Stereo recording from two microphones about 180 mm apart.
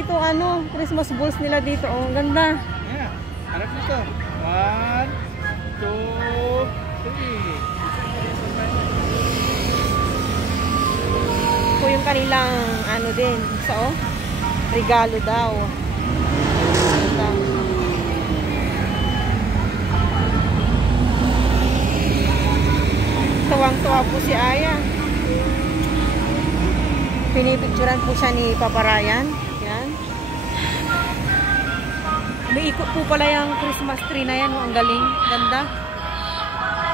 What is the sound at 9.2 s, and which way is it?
Music, 50° right (ahead or behind).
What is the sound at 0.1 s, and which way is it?
Speech, 15° left (ahead or behind).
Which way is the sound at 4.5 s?
60° right (ahead or behind).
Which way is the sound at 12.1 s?
10° right (ahead or behind).